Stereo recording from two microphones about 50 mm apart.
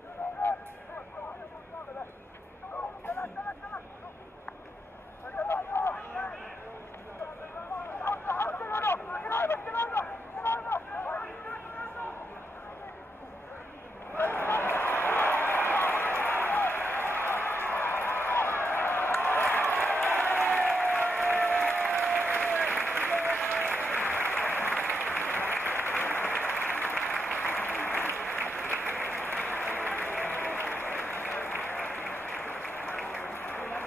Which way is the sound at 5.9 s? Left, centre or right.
Left.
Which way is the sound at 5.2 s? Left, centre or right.
Left.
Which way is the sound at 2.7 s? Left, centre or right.
Left.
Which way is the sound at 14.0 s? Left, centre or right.
Left.